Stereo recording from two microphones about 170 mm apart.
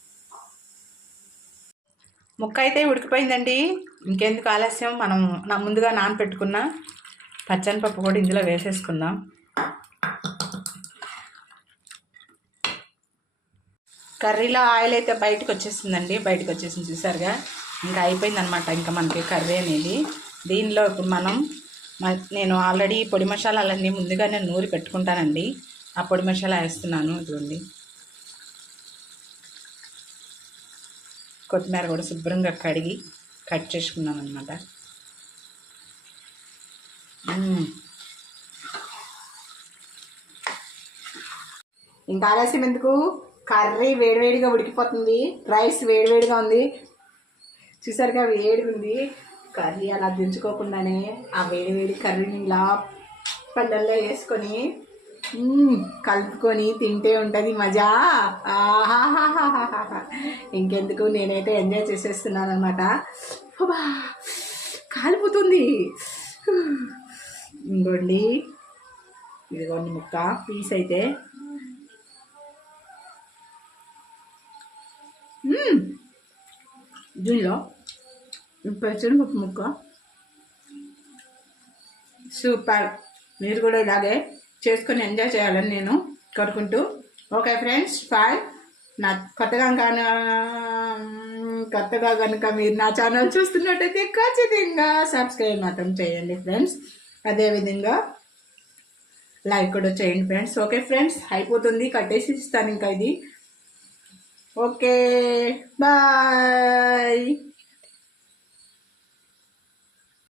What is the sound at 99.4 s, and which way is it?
Speech, 20° left (ahead or behind).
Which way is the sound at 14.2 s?
10° right (ahead or behind).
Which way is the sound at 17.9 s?
5° right (ahead or behind).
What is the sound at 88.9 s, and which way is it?
Speech, 20° left (ahead or behind).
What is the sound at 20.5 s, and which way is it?
A woman's voice, 5° right (ahead or behind).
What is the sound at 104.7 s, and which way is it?
Speech, 20° left (ahead or behind).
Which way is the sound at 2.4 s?
10° left (ahead or behind).